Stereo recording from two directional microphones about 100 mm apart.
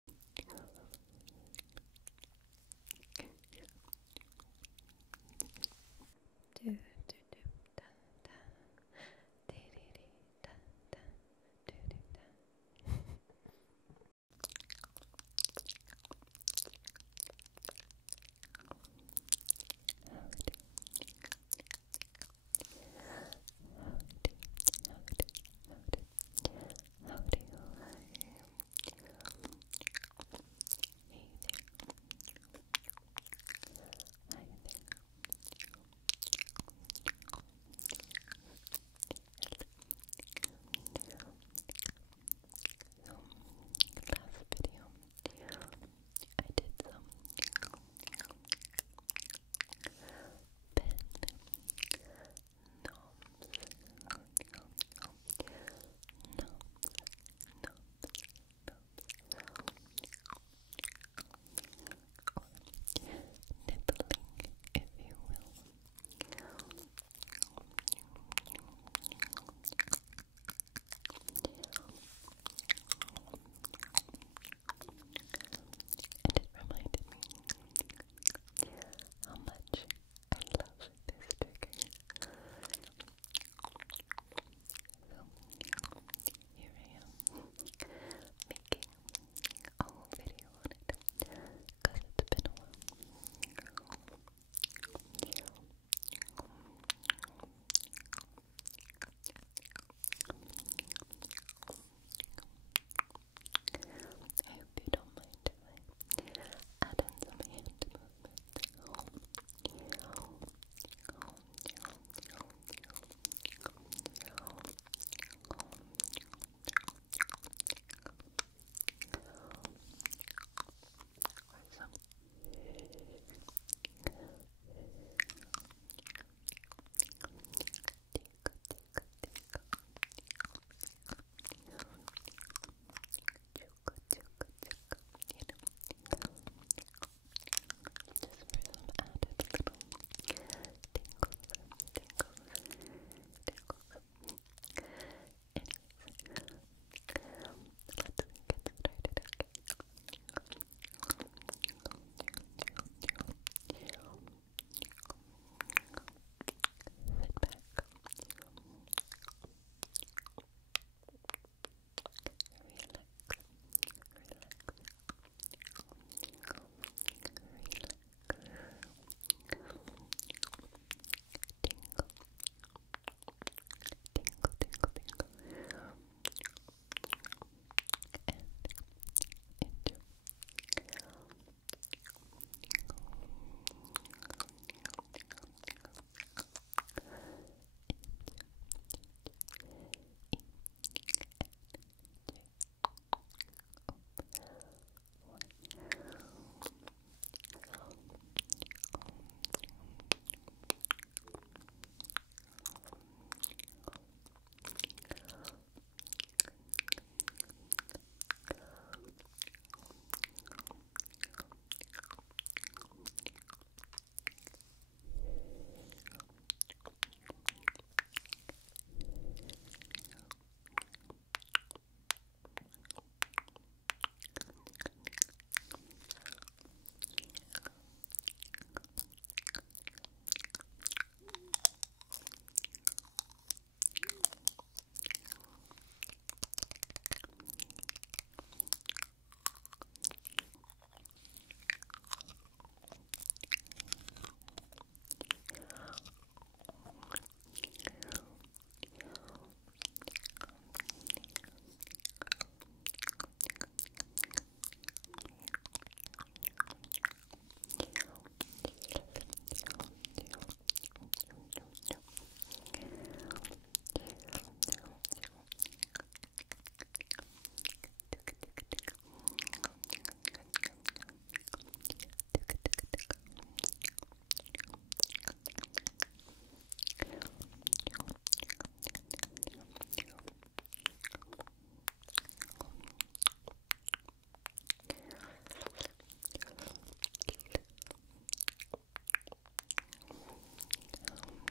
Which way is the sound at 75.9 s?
40° left (ahead or behind).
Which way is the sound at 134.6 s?
15° right (ahead or behind).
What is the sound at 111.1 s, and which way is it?
Chewing, 15° right (ahead or behind).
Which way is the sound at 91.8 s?
70° left (ahead or behind).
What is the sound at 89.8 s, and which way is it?
Whispering, 5° right (ahead or behind).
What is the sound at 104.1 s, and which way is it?
Whispering, 40° left (ahead or behind).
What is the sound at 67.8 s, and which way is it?
Biting, 80° right.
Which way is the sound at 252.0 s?
10° left (ahead or behind).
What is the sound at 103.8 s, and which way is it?
Chewing, 20° left (ahead or behind).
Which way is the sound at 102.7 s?
55° right (ahead or behind).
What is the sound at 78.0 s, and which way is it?
Chewing, 10° left (ahead or behind).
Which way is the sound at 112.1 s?
5° right (ahead or behind).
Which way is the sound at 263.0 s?
30° left (ahead or behind).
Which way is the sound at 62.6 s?
85° right.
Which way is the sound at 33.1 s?
35° left (ahead or behind).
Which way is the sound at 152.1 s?
65° right (ahead or behind).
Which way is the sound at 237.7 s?
30° right (ahead or behind).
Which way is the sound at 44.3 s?
50° left (ahead or behind).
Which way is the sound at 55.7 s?
50° right (ahead or behind).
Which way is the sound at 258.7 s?
65° right (ahead or behind).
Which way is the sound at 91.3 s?
25° left (ahead or behind).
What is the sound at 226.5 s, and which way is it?
Chewing, 10° right (ahead or behind).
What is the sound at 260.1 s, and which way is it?
Chewing, 90° right.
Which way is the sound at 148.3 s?
55° left (ahead or behind).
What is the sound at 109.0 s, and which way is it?
Chewing, 45° right (ahead or behind).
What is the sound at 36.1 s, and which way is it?
Crunch, 85° right.